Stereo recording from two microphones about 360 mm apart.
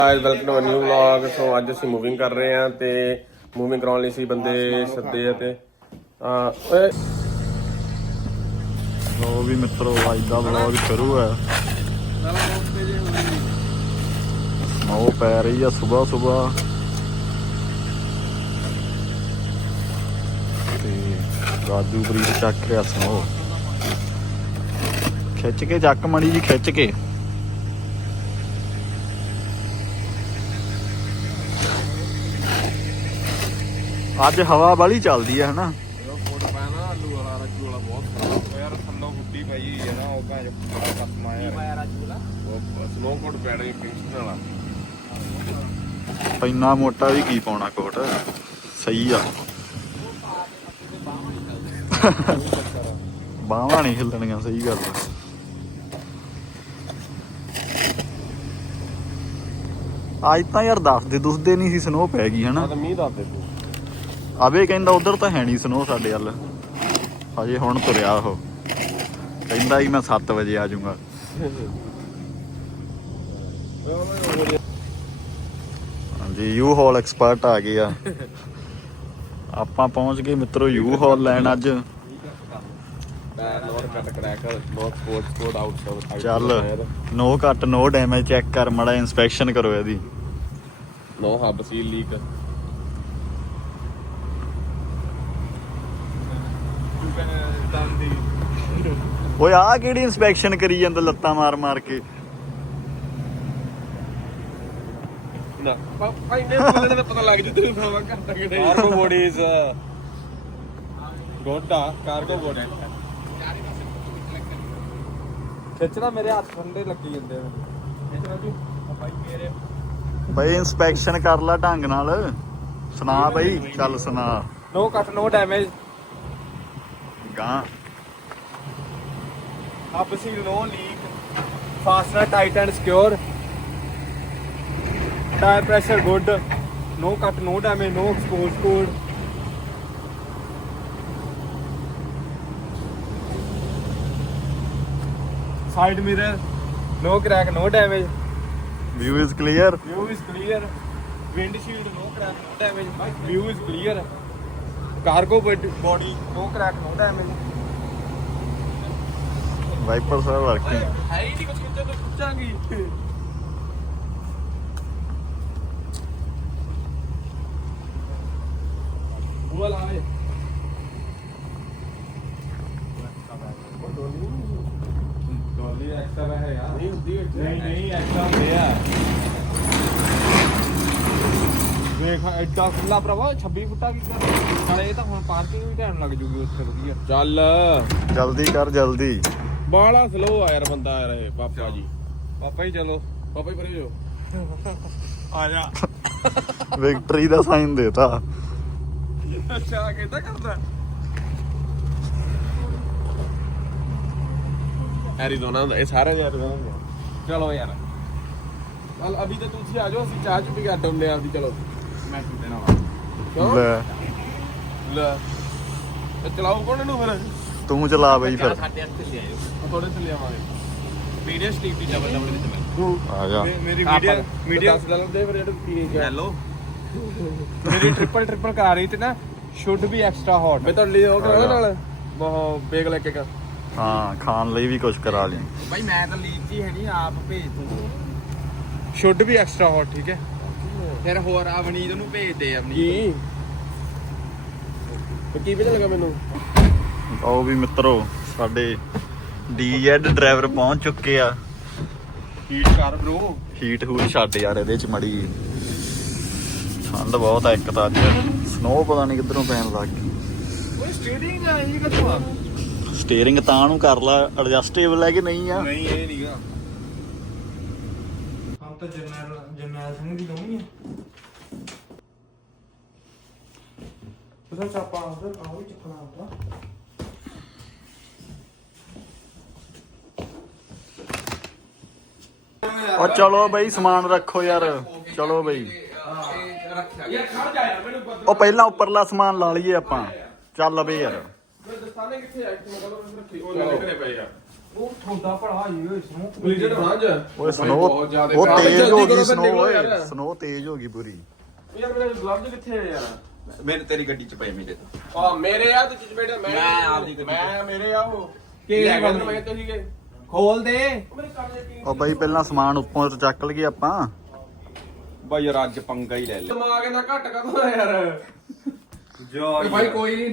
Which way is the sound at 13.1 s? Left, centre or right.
Centre.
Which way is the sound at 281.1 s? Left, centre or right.
Centre.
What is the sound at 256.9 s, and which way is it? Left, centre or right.
Speech, centre.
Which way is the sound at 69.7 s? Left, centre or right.
Centre.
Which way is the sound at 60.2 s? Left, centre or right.
Centre.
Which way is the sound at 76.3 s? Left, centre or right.
Centre.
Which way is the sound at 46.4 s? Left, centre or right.
Centre.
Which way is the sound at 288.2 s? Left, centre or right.
Centre.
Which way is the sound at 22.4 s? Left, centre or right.
Centre.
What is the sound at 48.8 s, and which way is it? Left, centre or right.
Speech, centre.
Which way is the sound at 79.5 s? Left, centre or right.
Centre.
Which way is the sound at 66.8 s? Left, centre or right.
Right.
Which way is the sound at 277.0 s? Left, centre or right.
Centre.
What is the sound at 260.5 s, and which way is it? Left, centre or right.
Vehicle, centre.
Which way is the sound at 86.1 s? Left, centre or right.
Centre.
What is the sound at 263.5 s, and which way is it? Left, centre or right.
Speech, right.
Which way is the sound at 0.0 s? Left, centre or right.
Centre.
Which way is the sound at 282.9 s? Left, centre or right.
Centre.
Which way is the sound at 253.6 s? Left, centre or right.
Centre.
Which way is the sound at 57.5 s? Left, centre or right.
Right.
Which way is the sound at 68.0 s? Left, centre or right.
Centre.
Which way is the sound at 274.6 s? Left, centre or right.
Centre.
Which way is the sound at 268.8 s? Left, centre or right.
Centre.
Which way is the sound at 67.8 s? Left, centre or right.
Right.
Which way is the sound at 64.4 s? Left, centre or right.
Centre.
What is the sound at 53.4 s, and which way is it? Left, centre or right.
Speech, centre.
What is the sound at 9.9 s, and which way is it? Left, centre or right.
Speech, centre.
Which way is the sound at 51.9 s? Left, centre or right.
Centre.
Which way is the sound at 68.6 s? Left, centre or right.
Right.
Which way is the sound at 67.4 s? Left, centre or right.
Centre.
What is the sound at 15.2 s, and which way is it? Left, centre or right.
Speech, centre.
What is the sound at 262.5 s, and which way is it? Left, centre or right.
Vehicle, right.